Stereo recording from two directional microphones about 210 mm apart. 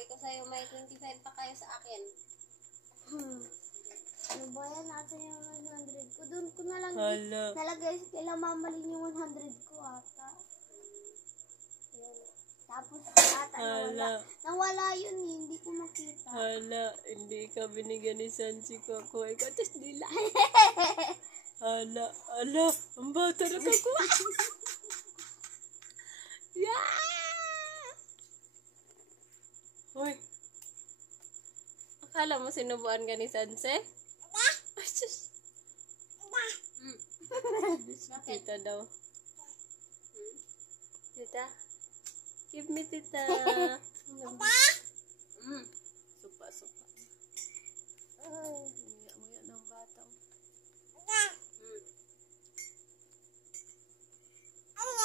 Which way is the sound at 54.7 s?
10° right (ahead or behind).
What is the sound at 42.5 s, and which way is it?
Speech, 20° right (ahead or behind).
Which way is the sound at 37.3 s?
15° left (ahead or behind).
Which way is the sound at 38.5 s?
20° right (ahead or behind).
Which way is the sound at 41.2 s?
20° right (ahead or behind).